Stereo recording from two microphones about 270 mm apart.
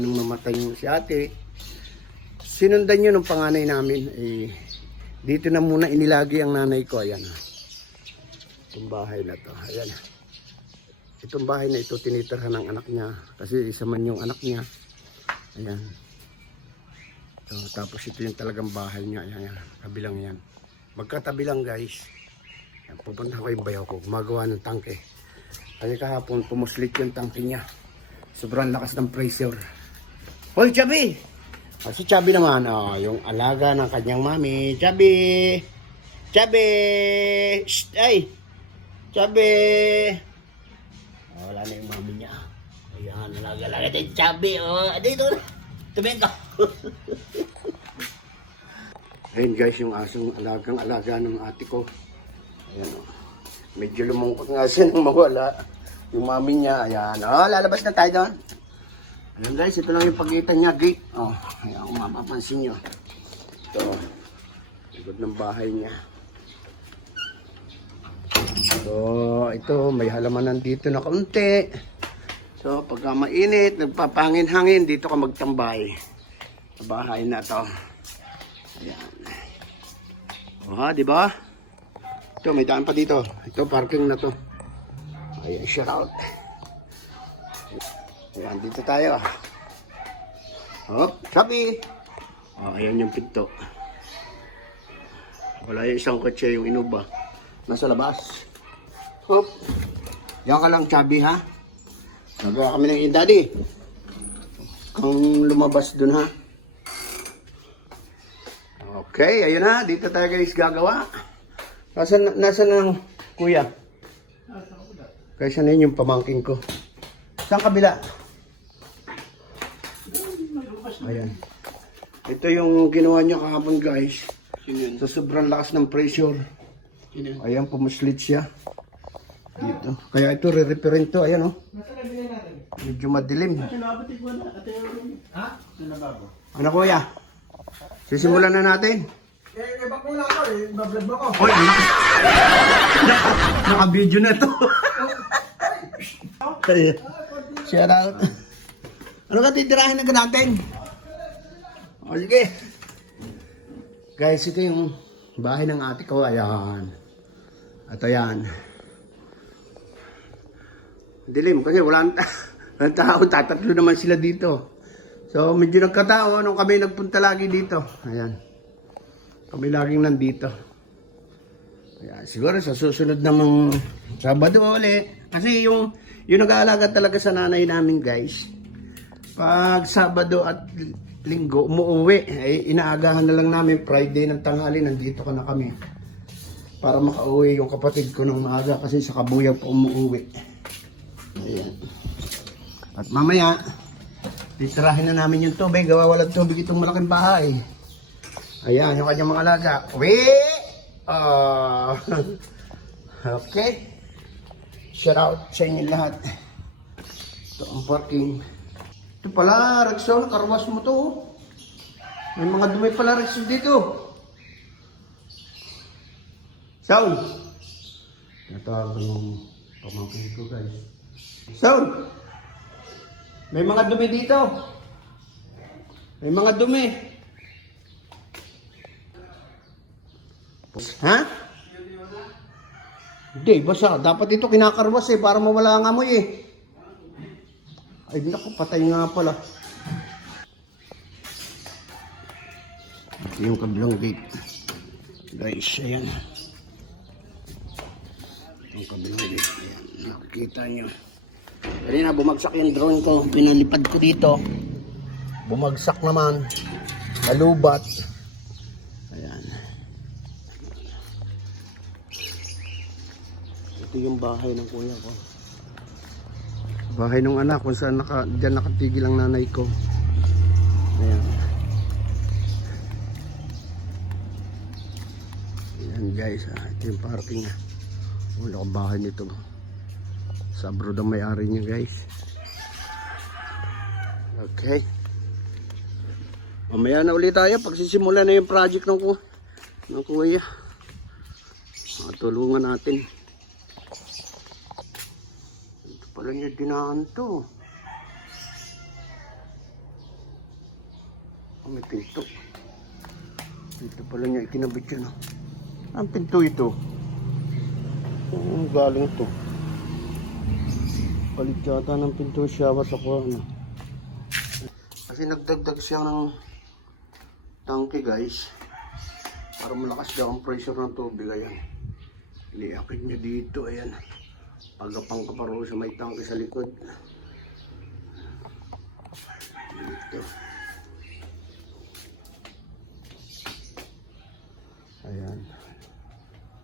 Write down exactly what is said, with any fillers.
Nung namatay yung si ate, sinundan yun ng panganay namin. Eh, dito na muna inilagi ang nanay ko. Ayan. Itong bahay na to. Ayan. Itong bahay na ito tinitirhan ng anak niya. Kasi isa man yung anak niya. Ayan. So, tapos ito yung talagang bahay niya. Ayan. Kabilang yan. Magkatabi lang guys. Ayan, pupunta ko yung bayaw ko. Gumagawa ng tangke. Kasi kahapon pumuslit yung tangke niya. Sobrang lakas ng pressure. Hoy, Chubby! Oh, si Chubby naman, oh, yung alaga ng kanyang mami. Chubby! Chubby! Shh! Ay! Chubby! Oh, wala na yung mami niya. Ayan, alaga-alaga din Chubby. Oh, dito na. Tumingin ka. Ayun guys, yung asong alagang-alaga ng ate ko. Ayan, oh. Medyo lumungkot nga siya nang mawala. Yung mami niya, ayan. Oh, lalabas na tayo doon. Ayan guys, ito lang yung pagitan niya, gate. Oh, ayan, kung mapapansin nyo. Ito, likod ng bahay niya. So, ito, may halamanan dito na kaunti. So, pagka mainit, nagpapangin-hangin, dito ka magtambay. Sa bahay na to. Ayan. O ha, di ba? Ito, may daan pa dito. Ito, parking na to. Ayan, shout out. Ayan, dito tayo. Hop, Chubby! Oh, ayan yung pinto. Wala yung isang kotse, yung inuba. Nasa labas. Hop. Yan ka lang, Chubby, ha? Nagawa kami ng daddy. Kung lumabas dun, ha? Okay, ayun ha. Dito tayo guys gagawa. Nasaan, nasaan ang kuya? Kaya siya na yun yung pamangkin ko. Saan kabila? Ayan. Ito yung ginawa niya kahapon guys. Sa sobrang lakas ng pressure. Ayan, pumuslit siya. Dito. Kaya ito, re-referent to. Ayan o. Oh. Medyo madilim. Ha? Ano kuya? Sisimulan na natin. Eh, ibang mula ako eh. Bablog mo ko. Hoy, naka-video na to. Shout out. Ano ka titirahin na natin? O sige. Guys, ito yung bahay ng ate ko. Ayan. At ayan. Dilim kasi walang tao. Tatatlo naman sila dito. So medyo nagkatao nung kami nagpunta lagi dito. Ayan. Kami laging nandito. Kaya siguro sa susunod namang Sabado uli. Kasi yung, yung nag-aalaga talaga sa nanay namin guys, pag Sabado at Linggo umuwi, eh, inaagahan na lang namin Friday ng tanghali, nandito ka na kami. Para makauwi yung kapatid ko ng maaga kasi sa Kabuyag po umuwi. Ayan. At mamaya, titirahin na namin yung tubig. Gawa walang tubig itong malaking bahay. Ayan, yung kanyang mga alaga. Uwi! Uh, okay. Shout out sa inyo lahat. Ito ang parking. Ito pala, Rexon, karwas mo to. May mga dumi pala, Rexon, dito. Sound. Natawag ko ng pamangkin ko, guys. Sound. May mga dumi dito. May mga dumi. Ha? Hindi, basta. Dapat ito kinakarwas eh, para mawala ang amoy eh. Ay, naku, patay nga pala. Ito yung kabilang gate. Guys, ayan. Yung kabilang gate. Ayan, nakikita nyo. Kanina, bumagsak yung drone ko. Pinalipad ko dito. Bumagsak naman. Malubat. Ayan. Ito yung bahay ng kuya ko. Bahay ng anak kung saan naka, dyan nakatigil ang nanay ko. Ayan. Ayan guys, ha. Ito yung parking ha. Wala akong bahay nito. Sa abroad ang may-ari niya guys. Okay. Mamaya na ulit tayo pagsisimula na yung project ng, ku ng kuya. Matulungan natin. Wala niya dinaan to. Oh, may pinto. Dito pala niya ikinabit yun. Oh. Ang pinto ito. Oh, galing to. Palit yata ng pinto siya sa kuha. Kasi nagdagdag siya ng tangke guys. Para malakas daw ang pressure ng tubig. Ayan. Liakit niya dito. Ayan. Pagkapang kaparo sa may tangke sa likod. Dito. Ayan.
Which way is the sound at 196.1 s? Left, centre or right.
Centre.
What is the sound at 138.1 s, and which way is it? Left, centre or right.
Speech, centre.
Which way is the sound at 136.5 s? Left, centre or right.
Centre.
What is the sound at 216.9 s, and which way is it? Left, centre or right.
Speech, centre.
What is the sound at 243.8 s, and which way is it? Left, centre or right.
Speech, left.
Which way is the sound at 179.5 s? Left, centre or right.
Centre.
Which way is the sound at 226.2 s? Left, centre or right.
Centre.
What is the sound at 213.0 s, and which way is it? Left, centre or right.
A man's voice, centre.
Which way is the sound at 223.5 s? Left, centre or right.
Left.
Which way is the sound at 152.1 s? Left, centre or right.
Centre.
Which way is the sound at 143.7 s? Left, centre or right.
Centre.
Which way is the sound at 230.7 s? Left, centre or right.
Centre.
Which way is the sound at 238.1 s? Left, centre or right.
Centre.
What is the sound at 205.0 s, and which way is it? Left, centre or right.
Speech, centre.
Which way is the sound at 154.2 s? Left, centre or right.
Centre.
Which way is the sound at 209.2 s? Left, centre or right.
Centre.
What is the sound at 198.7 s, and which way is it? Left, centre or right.
Speech, centre.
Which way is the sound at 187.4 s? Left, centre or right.
Centre.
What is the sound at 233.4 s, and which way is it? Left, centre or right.
A man's voice, left.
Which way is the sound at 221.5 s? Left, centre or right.
Centre.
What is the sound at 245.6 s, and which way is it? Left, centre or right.
Speech, centre.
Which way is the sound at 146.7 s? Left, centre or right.
Centre.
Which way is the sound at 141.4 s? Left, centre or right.
Centre.